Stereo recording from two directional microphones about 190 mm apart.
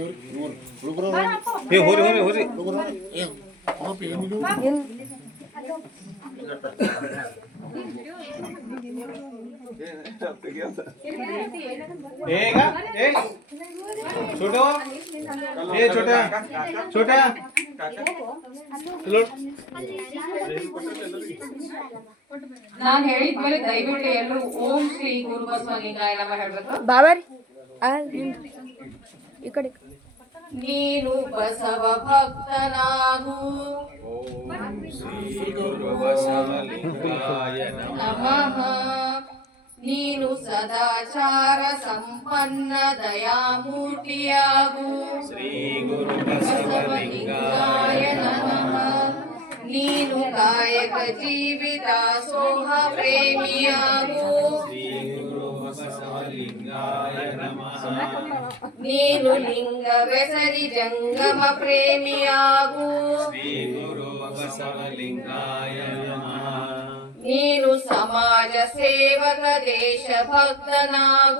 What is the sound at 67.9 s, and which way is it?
Mantra, 30° right (ahead or behind).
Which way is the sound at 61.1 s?
10° right (ahead or behind).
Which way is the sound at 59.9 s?
20° right (ahead or behind).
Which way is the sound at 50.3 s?
45° right (ahead or behind).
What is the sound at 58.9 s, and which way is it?
Mantra, 35° right (ahead or behind).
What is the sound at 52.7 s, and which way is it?
Music, 55° right (ahead or behind).